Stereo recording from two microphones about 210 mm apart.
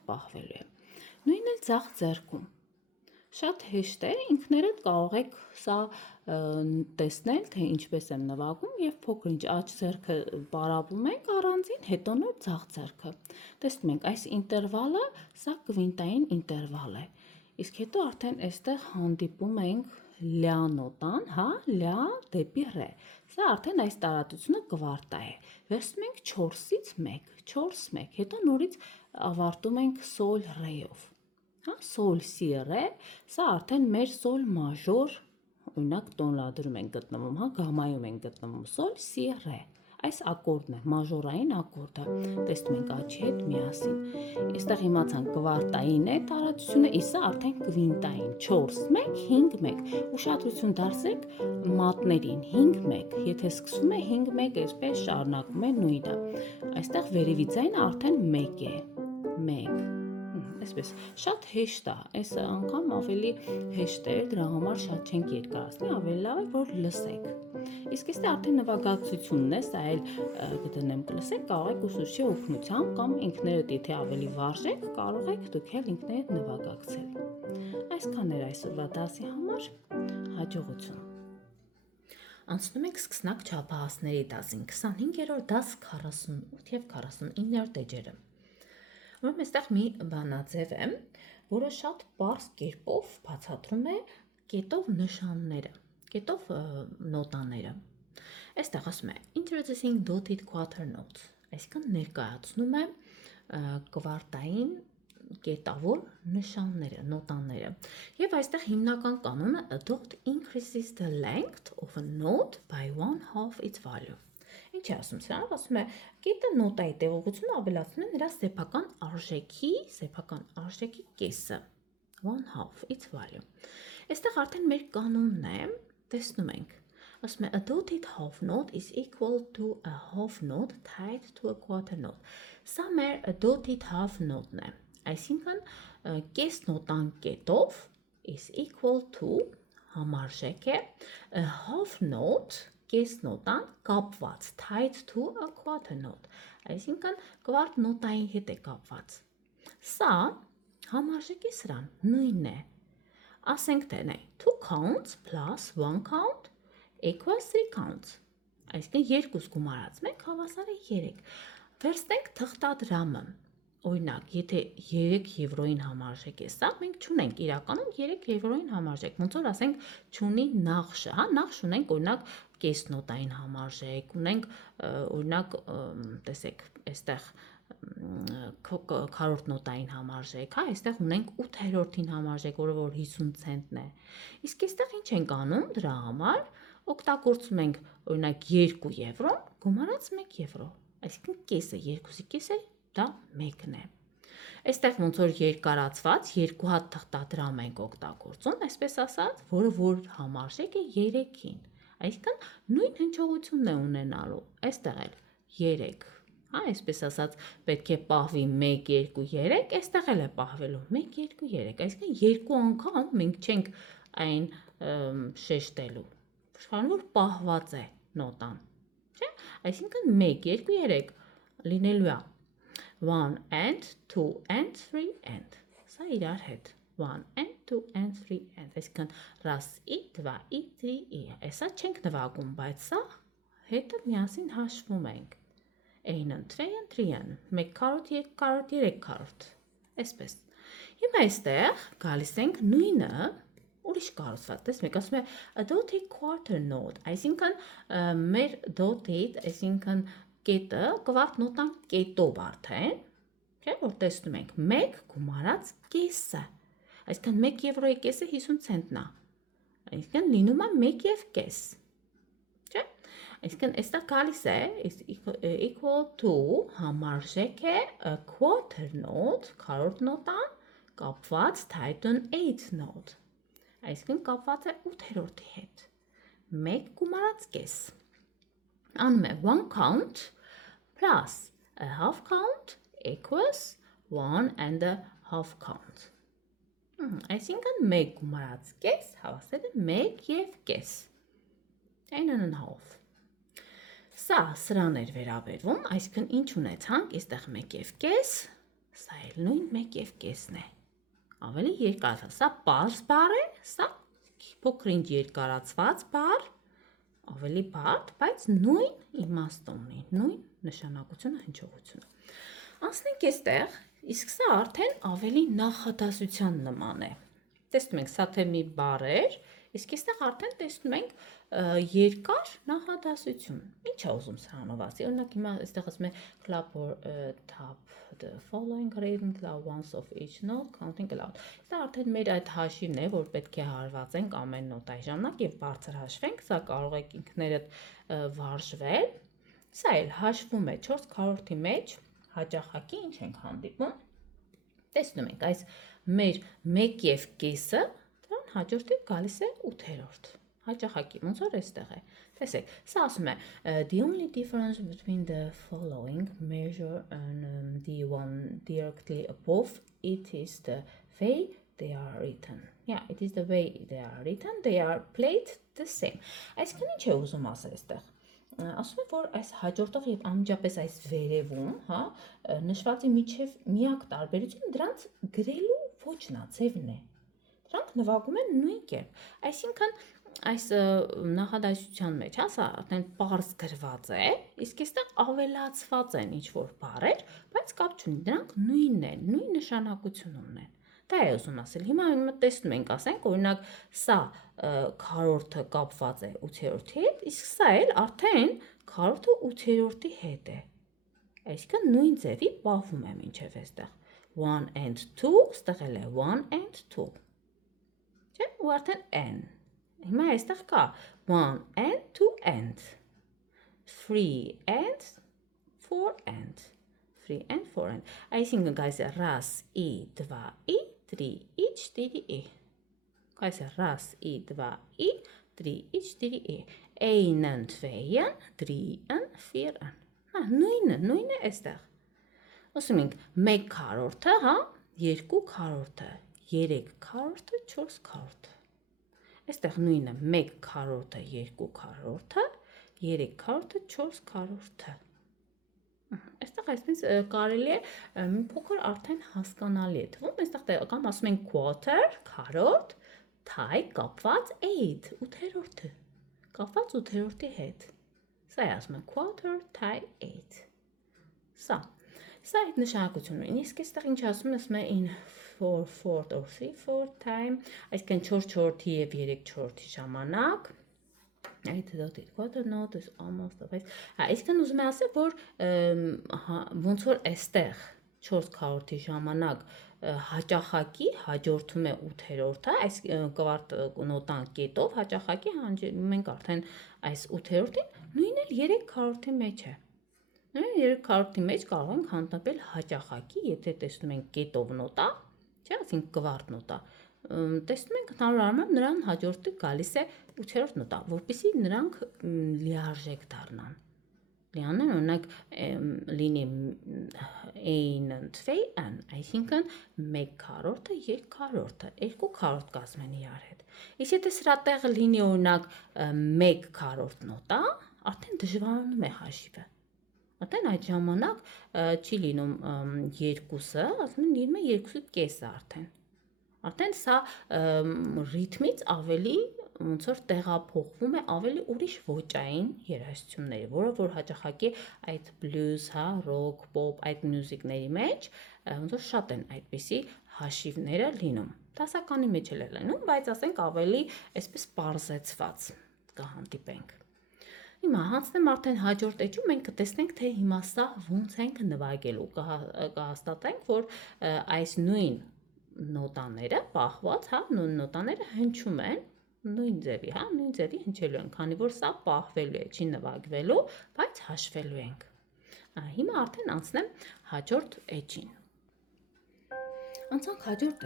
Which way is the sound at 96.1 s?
60° right (ahead or behind).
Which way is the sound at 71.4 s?
35° left (ahead or behind).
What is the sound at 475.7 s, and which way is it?
Speech, 60° right (ahead or behind).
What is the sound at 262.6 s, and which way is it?
A woman's voice, 60° right (ahead or behind).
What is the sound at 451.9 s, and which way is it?
A woman's voice, 60° right (ahead or behind).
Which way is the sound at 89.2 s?
60° right (ahead or behind).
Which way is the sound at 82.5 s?
55° right (ahead or behind).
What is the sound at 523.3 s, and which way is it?
Speech, 60° right (ahead or behind).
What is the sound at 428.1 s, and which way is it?
A woman's voice, 60° right (ahead or behind).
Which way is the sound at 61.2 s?
30° left (ahead or behind).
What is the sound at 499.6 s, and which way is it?
Speech, 60° right (ahead or behind).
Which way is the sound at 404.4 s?
60° right (ahead or behind).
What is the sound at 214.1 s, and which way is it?
A woman's voice, 60° right (ahead or behind).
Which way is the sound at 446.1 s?
60° right (ahead or behind).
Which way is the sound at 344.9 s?
60° right (ahead or behind).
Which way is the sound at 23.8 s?
35° left (ahead or behind).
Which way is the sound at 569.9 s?
50° left (ahead or behind).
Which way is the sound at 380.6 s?
60° right (ahead or behind).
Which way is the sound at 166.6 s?
60° right (ahead or behind).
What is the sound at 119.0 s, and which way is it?
Speech, 60° right (ahead or behind).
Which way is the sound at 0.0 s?
35° left (ahead or behind).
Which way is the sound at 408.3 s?
60° right (ahead or behind).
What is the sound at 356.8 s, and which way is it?
A woman's voice, 55° right (ahead or behind).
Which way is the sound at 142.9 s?
60° right (ahead or behind).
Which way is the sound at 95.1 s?
60° right (ahead or behind).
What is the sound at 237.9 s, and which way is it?
Speech, 60° right (ahead or behind).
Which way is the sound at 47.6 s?
35° left (ahead or behind).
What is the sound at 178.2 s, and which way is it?
Speech, 60° right (ahead or behind).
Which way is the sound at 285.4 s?
60° right (ahead or behind).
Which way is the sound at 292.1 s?
60° right (ahead or behind).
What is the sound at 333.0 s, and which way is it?
Speech, 60° right (ahead or behind).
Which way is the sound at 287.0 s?
60° right (ahead or behind).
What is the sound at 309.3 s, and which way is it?
Speech, 60° right (ahead or behind).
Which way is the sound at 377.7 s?
60° right (ahead or behind).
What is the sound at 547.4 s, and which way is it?
A woman's voice, 60° right (ahead or behind).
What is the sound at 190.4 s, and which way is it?
A woman's voice, 60° right (ahead or behind).